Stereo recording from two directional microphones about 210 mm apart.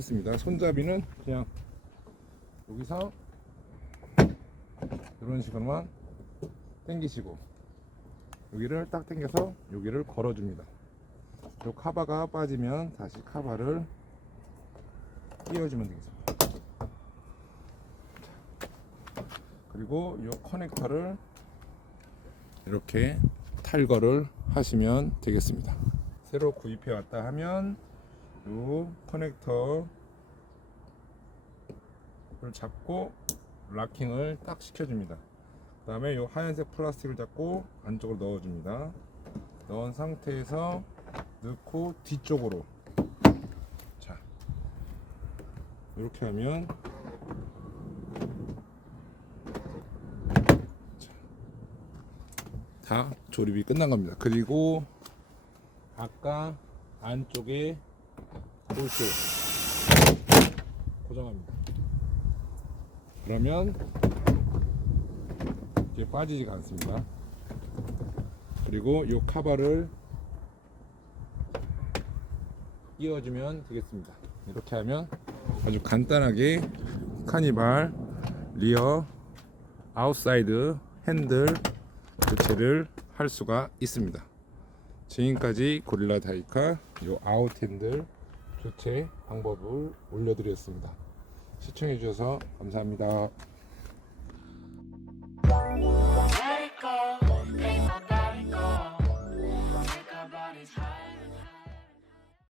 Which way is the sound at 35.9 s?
25° left (ahead or behind).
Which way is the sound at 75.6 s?
50° right (ahead or behind).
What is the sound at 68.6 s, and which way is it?
Speech, 35° right (ahead or behind).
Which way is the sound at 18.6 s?
5° left (ahead or behind).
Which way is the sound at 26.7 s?
5° left (ahead or behind).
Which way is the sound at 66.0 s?
30° right (ahead or behind).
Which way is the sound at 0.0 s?
60° right (ahead or behind).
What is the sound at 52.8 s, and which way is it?
Speech, 55° left (ahead or behind).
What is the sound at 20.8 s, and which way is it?
Speech, 25° left (ahead or behind).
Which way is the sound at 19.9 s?
25° left (ahead or behind).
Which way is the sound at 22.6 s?
55° left (ahead or behind).